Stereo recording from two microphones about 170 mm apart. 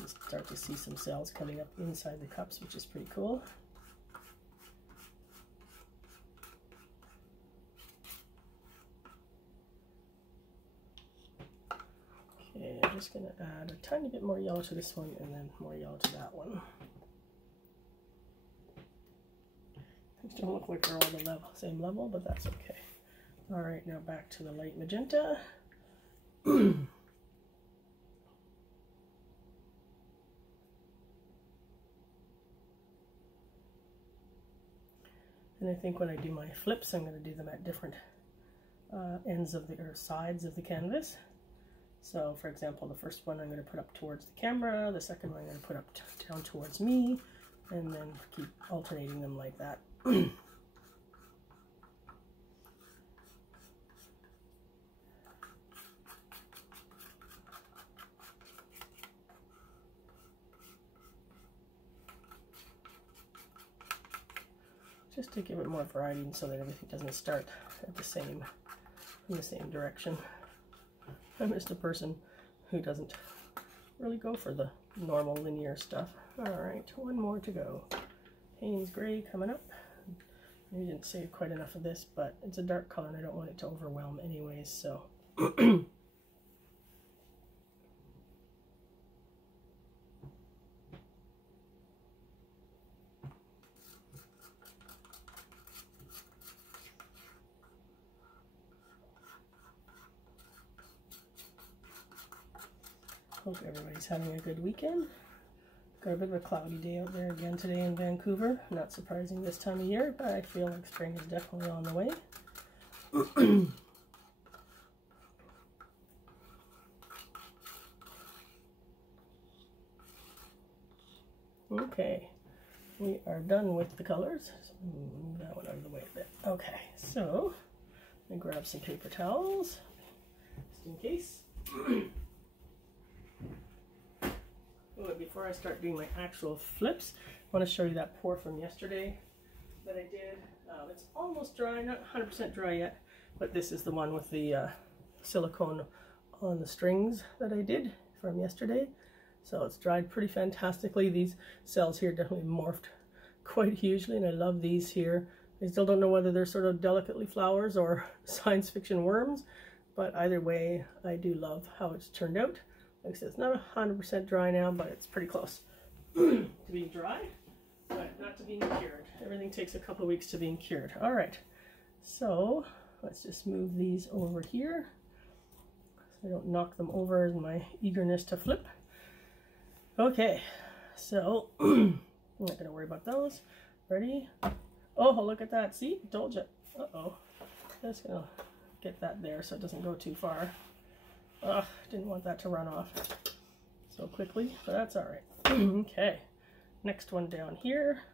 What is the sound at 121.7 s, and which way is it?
Speech, centre (ahead or behind).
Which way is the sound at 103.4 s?
25° left (ahead or behind).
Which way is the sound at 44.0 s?
15° left (ahead or behind).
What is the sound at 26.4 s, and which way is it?
Throat clearing, centre (ahead or behind).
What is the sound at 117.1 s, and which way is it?
Filing, 10° left (ahead or behind).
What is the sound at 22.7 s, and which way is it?
Speech, centre (ahead or behind).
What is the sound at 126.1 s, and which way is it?
Speech, 20° left (ahead or behind).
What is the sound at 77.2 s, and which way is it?
Speech, 15° right (ahead or behind).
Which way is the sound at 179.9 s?
5° right (ahead or behind).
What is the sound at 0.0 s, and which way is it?
Speech, 15° left (ahead or behind).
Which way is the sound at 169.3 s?
5° right (ahead or behind).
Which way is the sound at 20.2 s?
10° left (ahead or behind).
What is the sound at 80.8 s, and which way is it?
Speech, 5° right (ahead or behind).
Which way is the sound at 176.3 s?
10° left (ahead or behind).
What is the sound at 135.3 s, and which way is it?
Speech, centre (ahead or behind).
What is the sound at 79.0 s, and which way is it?
Speech, 10° left (ahead or behind).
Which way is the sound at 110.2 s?
15° left (ahead or behind).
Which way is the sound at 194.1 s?
15° right (ahead or behind).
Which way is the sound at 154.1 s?
5° left (ahead or behind).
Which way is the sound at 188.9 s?
10° right (ahead or behind).